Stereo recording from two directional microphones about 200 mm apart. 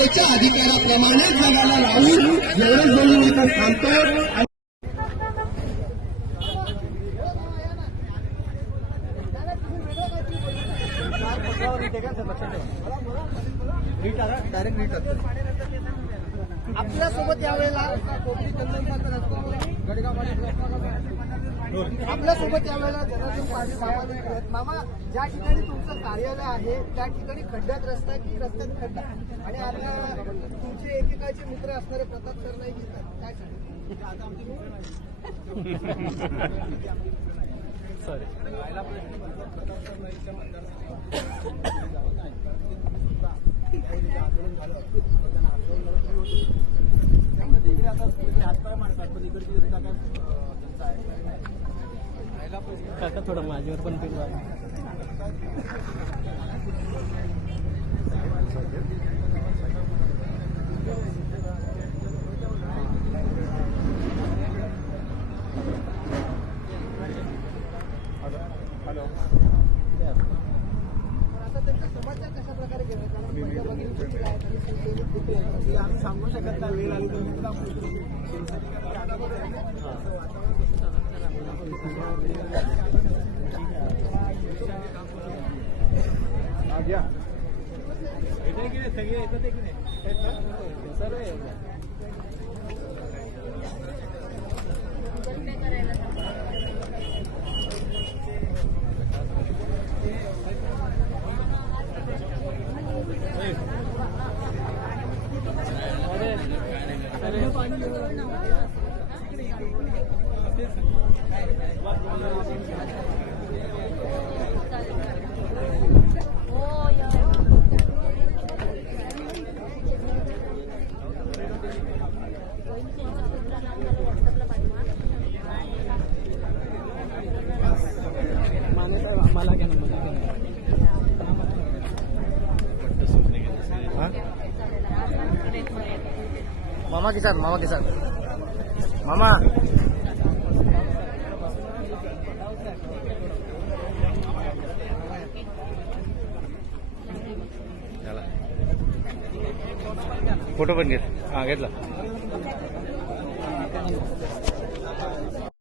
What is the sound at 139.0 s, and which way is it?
Speech, 15° right (ahead or behind).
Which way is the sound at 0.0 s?
45° left (ahead or behind).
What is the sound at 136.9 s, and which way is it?
Speech, 20° right (ahead or behind).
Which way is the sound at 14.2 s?
50° left (ahead or behind).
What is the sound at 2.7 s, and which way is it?
A man's voice, centre (ahead or behind).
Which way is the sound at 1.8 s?
50° left (ahead or behind).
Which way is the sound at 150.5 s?
10° right (ahead or behind).